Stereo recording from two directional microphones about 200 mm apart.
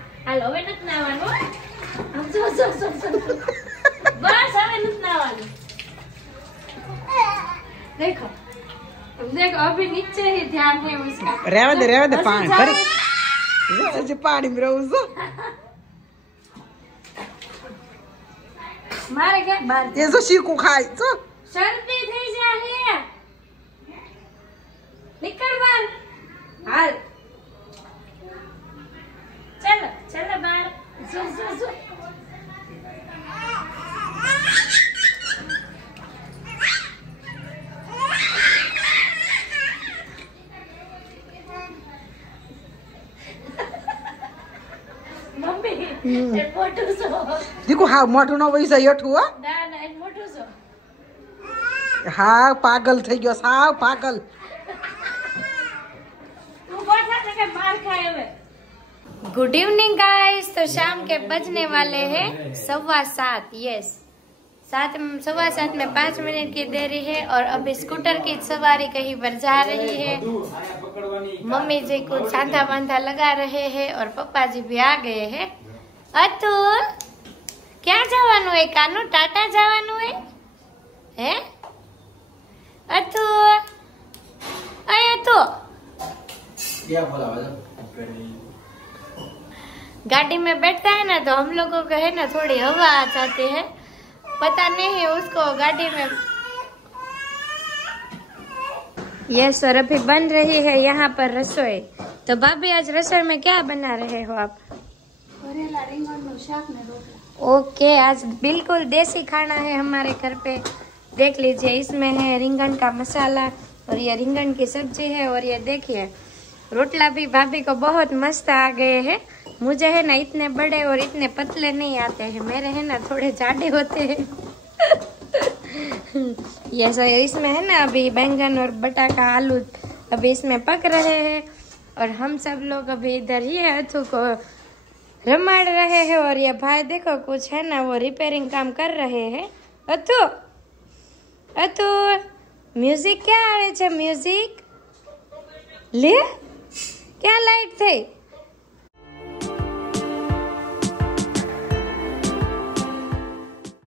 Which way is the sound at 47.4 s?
Centre (ahead or behind).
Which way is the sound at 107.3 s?
20° right (ahead or behind).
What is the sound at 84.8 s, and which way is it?
A woman's voice, centre (ahead or behind).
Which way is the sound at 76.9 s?
15° left (ahead or behind).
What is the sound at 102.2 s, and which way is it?
A woman's voice, 25° right (ahead or behind).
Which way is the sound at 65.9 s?
5° left (ahead or behind).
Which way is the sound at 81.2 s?
Centre (ahead or behind).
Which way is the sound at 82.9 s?
Centre (ahead or behind).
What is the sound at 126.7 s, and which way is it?
A woman's voice, 20° right (ahead or behind).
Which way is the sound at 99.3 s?
10° right (ahead or behind).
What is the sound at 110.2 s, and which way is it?
A woman's voice, 10° right (ahead or behind).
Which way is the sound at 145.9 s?
10° right (ahead or behind).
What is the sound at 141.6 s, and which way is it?
A woman's voice, 10° right (ahead or behind).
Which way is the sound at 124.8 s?
10° right (ahead or behind).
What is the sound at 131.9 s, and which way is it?
A woman's voice, 10° right (ahead or behind).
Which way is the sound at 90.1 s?
Centre (ahead or behind).